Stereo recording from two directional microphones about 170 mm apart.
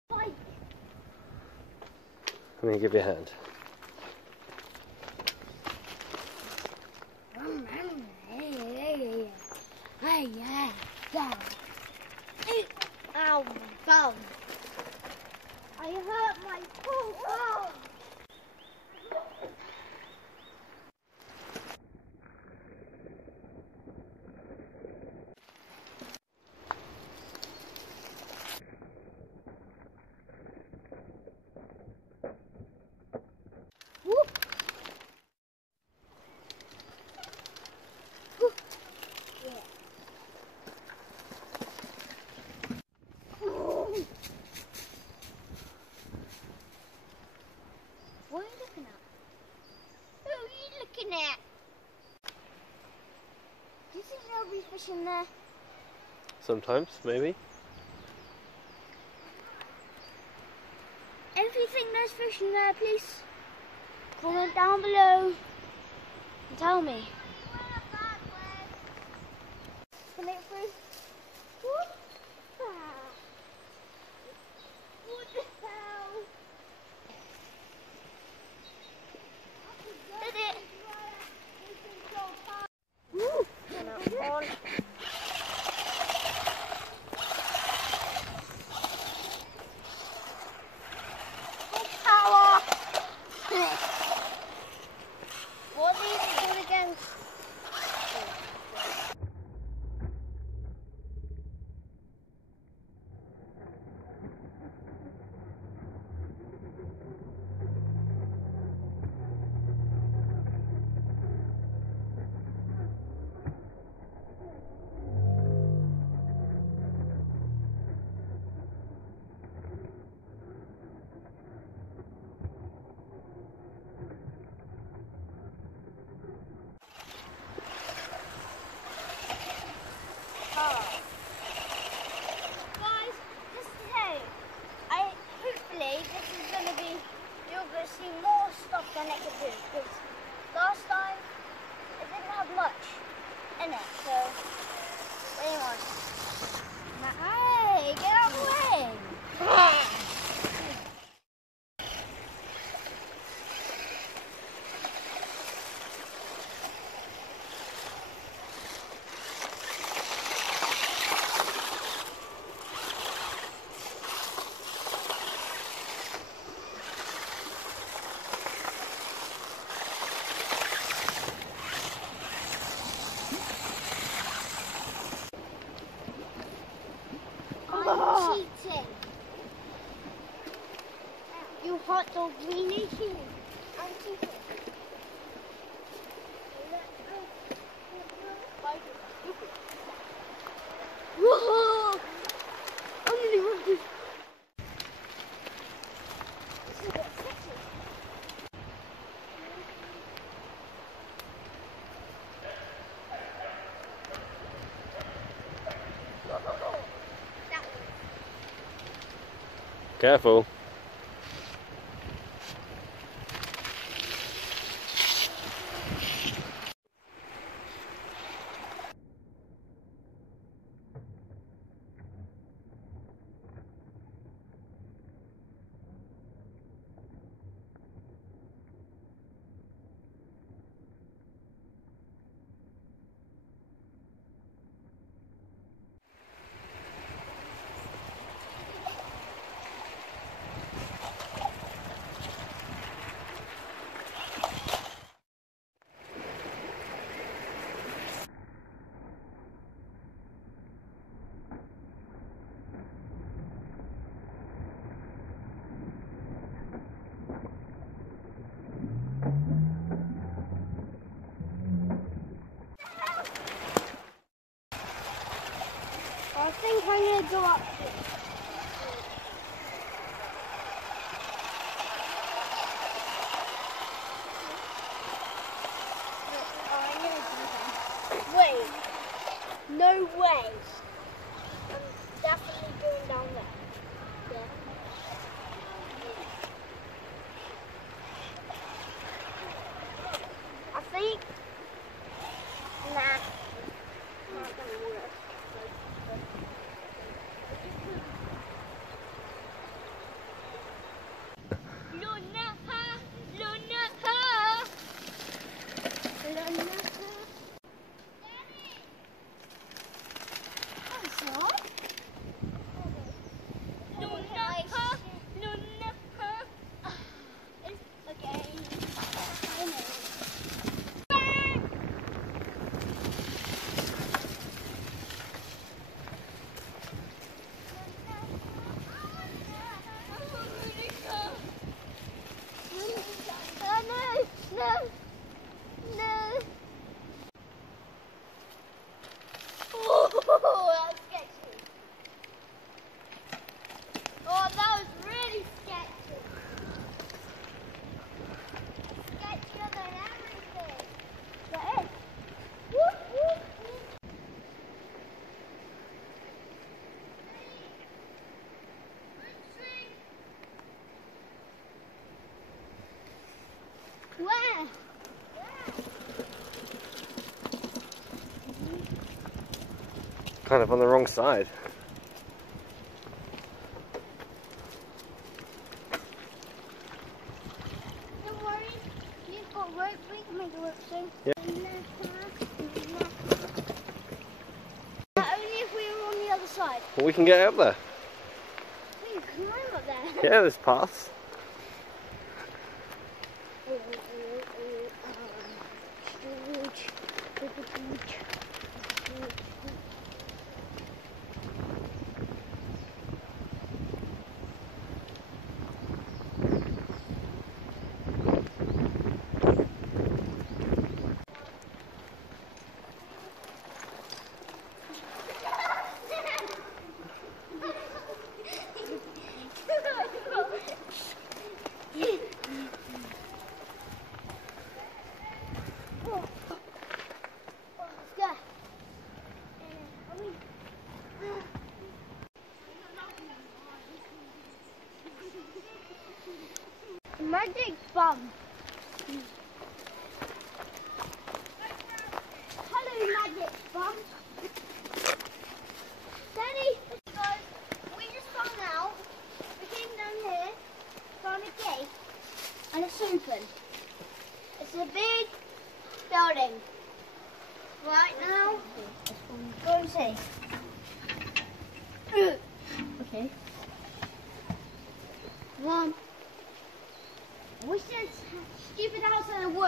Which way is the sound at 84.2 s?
Centre (ahead or behind).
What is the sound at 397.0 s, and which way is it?
Bird, 15° right (ahead or behind).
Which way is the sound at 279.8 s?
40° left (ahead or behind).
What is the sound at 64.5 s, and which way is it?
Speech, 15° left (ahead or behind).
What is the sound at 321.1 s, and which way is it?
Meow, 5° left (ahead or behind).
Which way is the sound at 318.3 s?
Centre (ahead or behind).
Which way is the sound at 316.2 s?
Centre (ahead or behind).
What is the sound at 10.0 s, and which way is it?
A child's voice, 55° left (ahead or behind).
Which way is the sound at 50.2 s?
5° right (ahead or behind).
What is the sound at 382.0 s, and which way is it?
Boat, 25° left (ahead or behind).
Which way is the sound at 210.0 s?
25° left (ahead or behind).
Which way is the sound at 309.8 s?
15° left (ahead or behind).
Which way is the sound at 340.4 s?
20° right (ahead or behind).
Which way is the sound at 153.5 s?
55° right (ahead or behind).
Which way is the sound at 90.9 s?
10° left (ahead or behind).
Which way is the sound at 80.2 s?
5° right (ahead or behind).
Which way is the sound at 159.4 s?
5° right (ahead or behind).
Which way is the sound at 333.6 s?
15° left (ahead or behind).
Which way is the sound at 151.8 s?
55° right (ahead or behind).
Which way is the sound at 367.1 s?
30° left (ahead or behind).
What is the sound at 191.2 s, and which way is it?
Bird, 25° left (ahead or behind).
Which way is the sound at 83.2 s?
20° left (ahead or behind).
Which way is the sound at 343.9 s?
5° left (ahead or behind).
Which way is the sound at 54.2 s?
20° left (ahead or behind).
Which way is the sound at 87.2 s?
25° left (ahead or behind).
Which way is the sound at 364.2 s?
30° left (ahead or behind).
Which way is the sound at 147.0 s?
30° left (ahead or behind).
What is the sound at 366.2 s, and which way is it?
Vehicle, 30° left (ahead or behind).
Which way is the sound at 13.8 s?
50° left (ahead or behind).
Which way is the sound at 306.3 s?
15° right (ahead or behind).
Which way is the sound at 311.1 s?
20° right (ahead or behind).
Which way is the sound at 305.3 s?
5° left (ahead or behind).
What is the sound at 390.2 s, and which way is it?
Speech, 15° left (ahead or behind).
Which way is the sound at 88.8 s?
30° left (ahead or behind).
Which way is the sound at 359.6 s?
70° left (ahead or behind).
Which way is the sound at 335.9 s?
20° left (ahead or behind).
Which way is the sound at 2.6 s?
25° left (ahead or behind).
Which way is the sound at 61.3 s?
70° left (ahead or behind).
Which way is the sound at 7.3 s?
60° left (ahead or behind).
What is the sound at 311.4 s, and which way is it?
Bird, 40° right (ahead or behind).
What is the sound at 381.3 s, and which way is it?
Speech, 15° left (ahead or behind).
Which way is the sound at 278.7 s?
5° left (ahead or behind).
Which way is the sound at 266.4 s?
35° left (ahead or behind).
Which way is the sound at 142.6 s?
Centre (ahead or behind).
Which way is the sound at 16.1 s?
10° right (ahead or behind).